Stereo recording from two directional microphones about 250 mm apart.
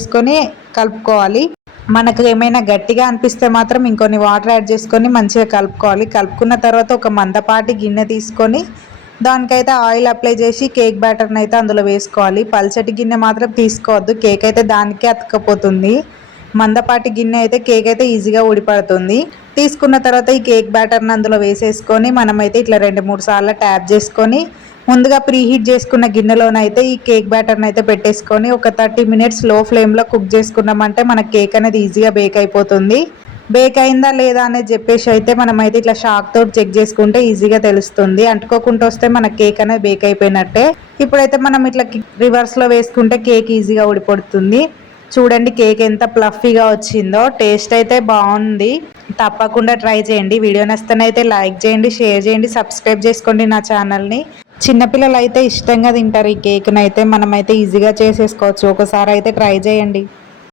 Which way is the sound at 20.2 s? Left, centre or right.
Centre.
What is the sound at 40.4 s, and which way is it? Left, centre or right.
Speech, centre.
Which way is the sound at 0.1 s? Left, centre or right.
Left.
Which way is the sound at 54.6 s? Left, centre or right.
Left.